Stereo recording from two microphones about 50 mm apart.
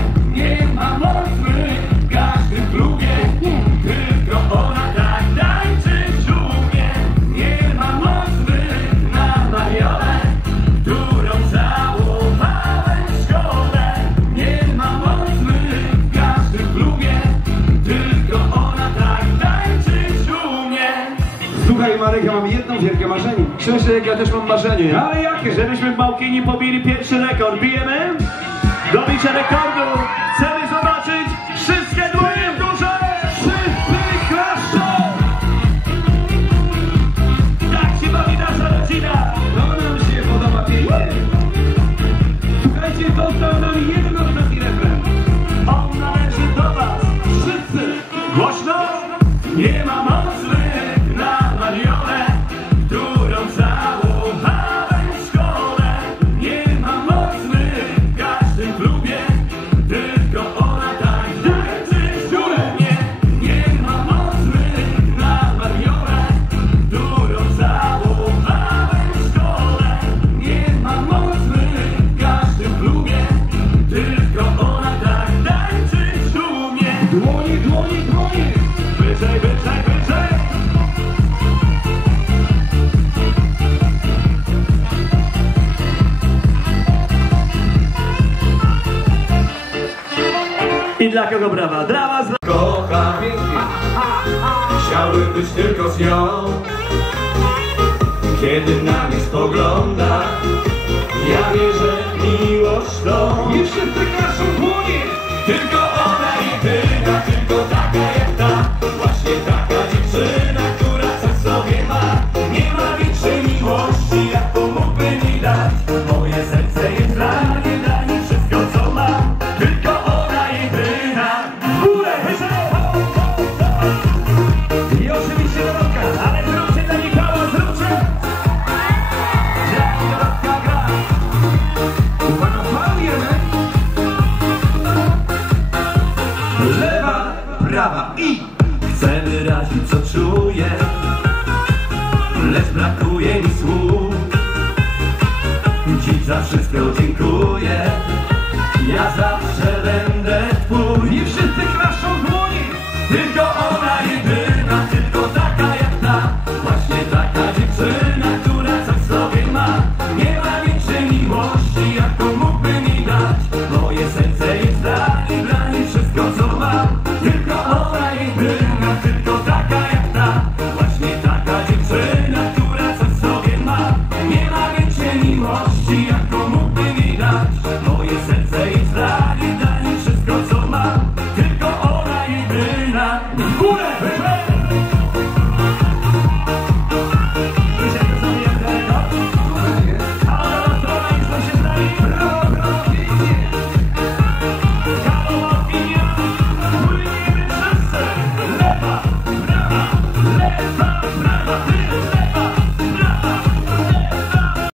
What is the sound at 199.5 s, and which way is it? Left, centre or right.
Music, right.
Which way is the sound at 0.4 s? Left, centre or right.
Right.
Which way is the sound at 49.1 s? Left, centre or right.
Right.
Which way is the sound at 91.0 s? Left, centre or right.
Right.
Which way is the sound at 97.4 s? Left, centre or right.
Centre.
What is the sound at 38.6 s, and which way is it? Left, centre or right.
Music, right.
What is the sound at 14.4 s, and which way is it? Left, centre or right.
Music, right.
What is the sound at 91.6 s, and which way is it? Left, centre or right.
Speech, right.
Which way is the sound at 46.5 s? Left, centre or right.
Right.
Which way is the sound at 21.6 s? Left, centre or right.
Right.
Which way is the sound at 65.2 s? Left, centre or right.
Right.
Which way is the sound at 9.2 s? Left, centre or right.
Right.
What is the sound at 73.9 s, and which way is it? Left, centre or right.
Music, right.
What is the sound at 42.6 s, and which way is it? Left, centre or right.
Music, right.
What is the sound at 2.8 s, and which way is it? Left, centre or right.
Music, right.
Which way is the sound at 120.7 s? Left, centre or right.
Centre.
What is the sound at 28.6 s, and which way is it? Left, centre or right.
Music, right.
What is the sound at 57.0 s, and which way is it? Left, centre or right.
Music, right.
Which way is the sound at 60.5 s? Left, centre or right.
Right.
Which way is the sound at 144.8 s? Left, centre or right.
Right.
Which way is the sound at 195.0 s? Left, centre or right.
Right.